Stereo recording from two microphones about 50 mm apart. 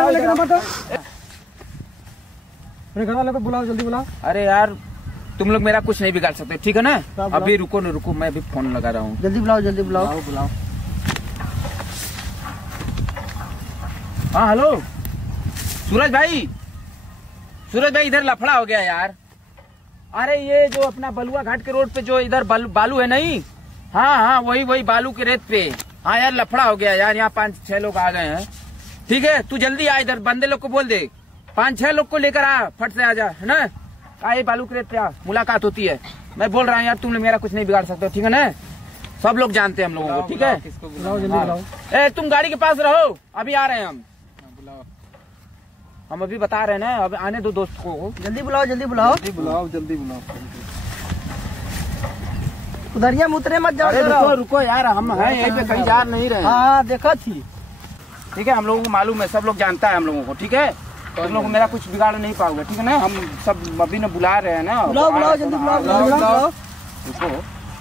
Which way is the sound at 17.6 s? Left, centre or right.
Left.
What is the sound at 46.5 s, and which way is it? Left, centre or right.
Speech, left.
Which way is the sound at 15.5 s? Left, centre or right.
Centre.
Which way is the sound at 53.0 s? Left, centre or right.
Left.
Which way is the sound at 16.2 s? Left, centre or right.
Left.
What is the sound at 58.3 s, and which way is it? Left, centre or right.
Speech, left.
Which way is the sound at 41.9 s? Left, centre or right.
Left.